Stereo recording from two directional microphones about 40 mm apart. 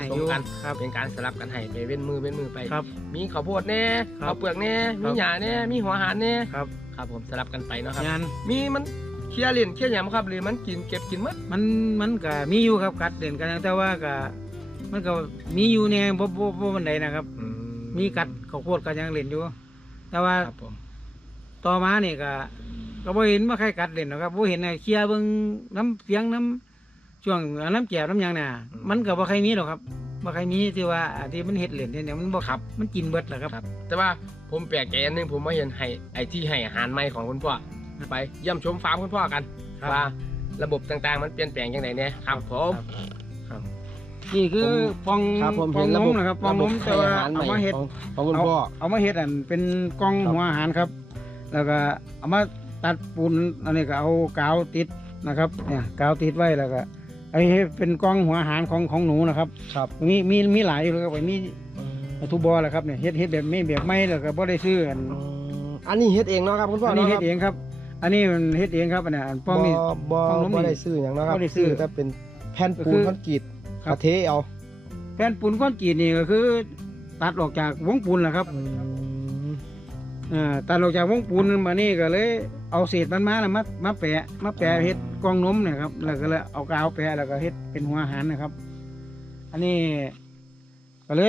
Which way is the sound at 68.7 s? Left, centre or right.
Left.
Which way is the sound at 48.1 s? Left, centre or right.
Left.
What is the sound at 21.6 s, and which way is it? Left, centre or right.
Speech, left.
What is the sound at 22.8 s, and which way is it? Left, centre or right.
A man's voice, left.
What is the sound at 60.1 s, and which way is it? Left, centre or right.
Speech, left.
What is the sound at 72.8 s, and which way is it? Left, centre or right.
Speech, left.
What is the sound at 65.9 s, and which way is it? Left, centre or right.
Speech, left.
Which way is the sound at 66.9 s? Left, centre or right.
Left.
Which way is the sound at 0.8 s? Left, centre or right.
Left.